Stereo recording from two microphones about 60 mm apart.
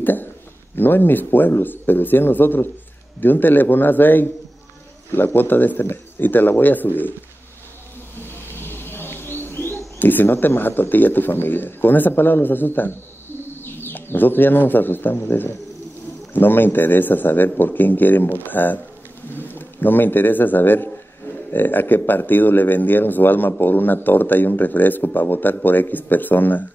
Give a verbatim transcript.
no en mis pueblos, pero sí en nosotros, de un telefonazo, hey, la cuota de este mes, y te la voy a subir. Y si no te mato a ti y a tu familia. Con esa palabra los asustan. Nosotros ya no nos asustamos de eso. No me interesa saber por quién quieren votar. No me interesa saber eh, a qué partido le vendieron su alma por una torta y un refresco para votar por X persona.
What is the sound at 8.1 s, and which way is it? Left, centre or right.
Bird, left.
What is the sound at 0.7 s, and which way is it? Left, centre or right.
Speech, left.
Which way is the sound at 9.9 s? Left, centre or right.
Left.